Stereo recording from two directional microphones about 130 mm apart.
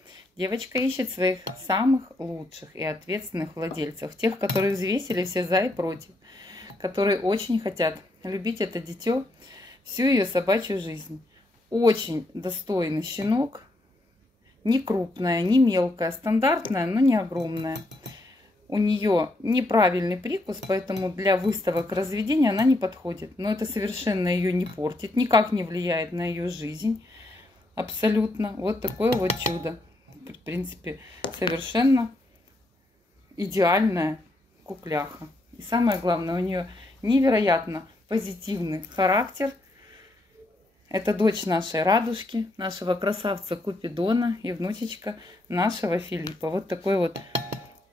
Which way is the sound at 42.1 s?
40° right (ahead or behind).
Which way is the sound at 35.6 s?
30° right (ahead or behind).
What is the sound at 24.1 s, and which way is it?
Speech, 30° right (ahead or behind).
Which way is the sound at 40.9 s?
30° right (ahead or behind).